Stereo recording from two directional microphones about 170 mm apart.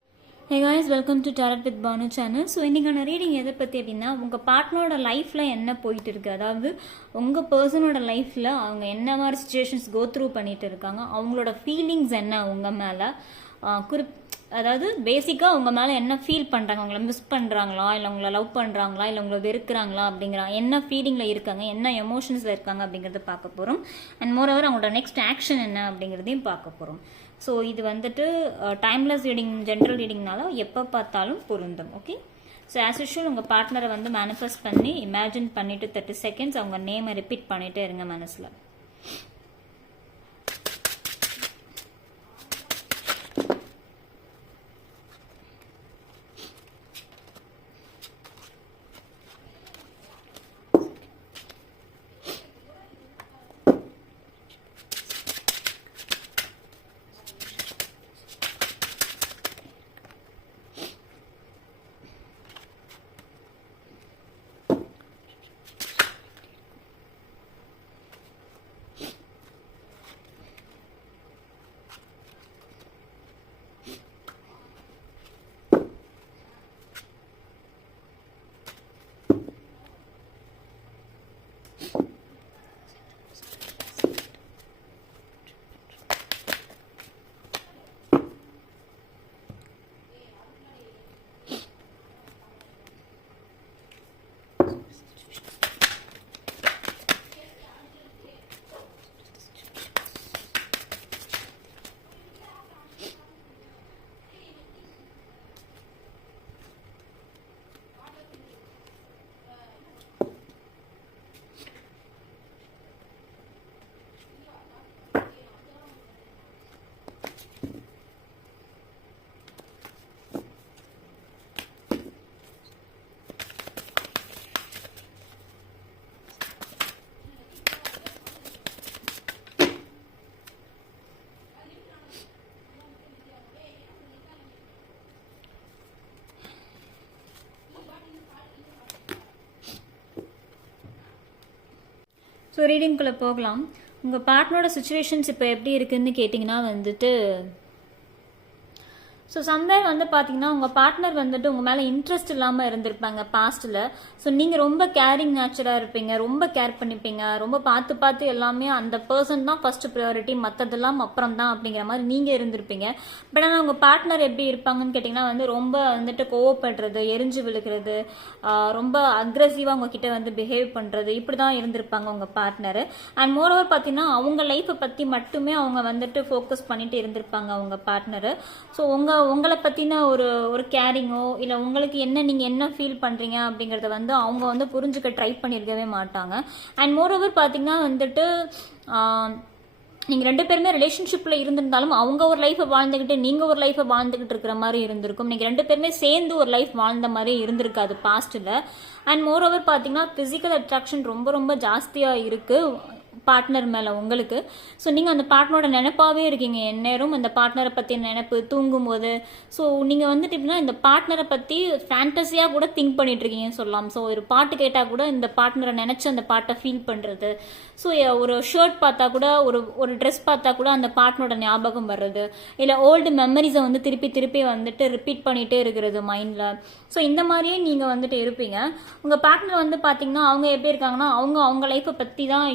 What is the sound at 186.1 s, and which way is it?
A woman's voice, 25° right (ahead or behind).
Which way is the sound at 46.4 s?
40° right (ahead or behind).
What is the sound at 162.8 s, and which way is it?
A woman's voice, 25° right (ahead or behind).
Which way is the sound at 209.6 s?
35° right (ahead or behind).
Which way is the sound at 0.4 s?
30° right (ahead or behind).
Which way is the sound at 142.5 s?
50° right (ahead or behind).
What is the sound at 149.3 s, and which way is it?
A woman's voice, 25° right (ahead or behind).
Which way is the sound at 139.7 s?
35° right (ahead or behind).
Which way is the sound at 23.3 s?
65° right (ahead or behind).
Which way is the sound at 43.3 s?
20° right (ahead or behind).